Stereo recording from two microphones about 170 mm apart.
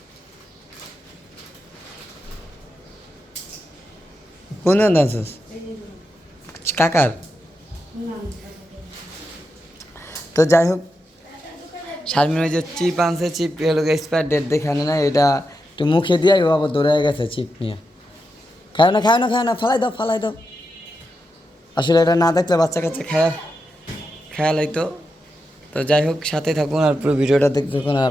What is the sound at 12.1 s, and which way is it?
Speech, 5° left (ahead or behind).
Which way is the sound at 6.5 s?
15° left (ahead or behind).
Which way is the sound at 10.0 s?
20° left (ahead or behind).